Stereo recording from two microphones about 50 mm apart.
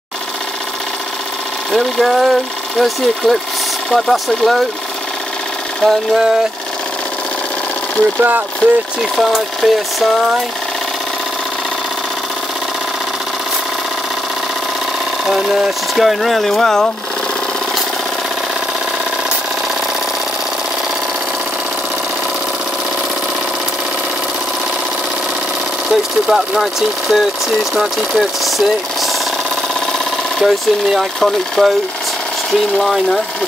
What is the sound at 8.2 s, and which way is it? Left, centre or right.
Speech, right.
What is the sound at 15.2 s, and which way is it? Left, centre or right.
Speech, centre.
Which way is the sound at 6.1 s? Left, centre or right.
Centre.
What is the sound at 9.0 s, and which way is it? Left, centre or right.
Speech, centre.